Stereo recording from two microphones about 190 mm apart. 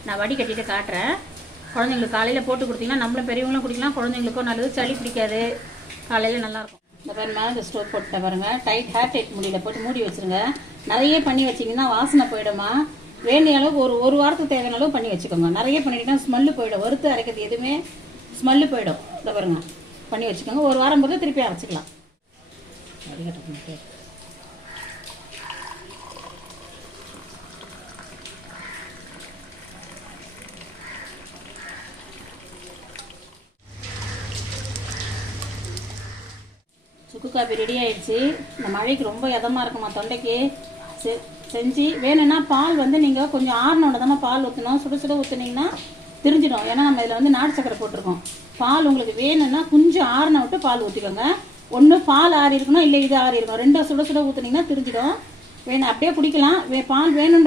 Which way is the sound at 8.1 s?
15° right (ahead or behind).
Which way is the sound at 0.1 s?
5° right (ahead or behind).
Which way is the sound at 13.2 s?
20° right (ahead or behind).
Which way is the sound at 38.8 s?
15° right (ahead or behind).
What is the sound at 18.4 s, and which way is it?
A woman's voice, 25° right (ahead or behind).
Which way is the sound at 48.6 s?
15° right (ahead or behind).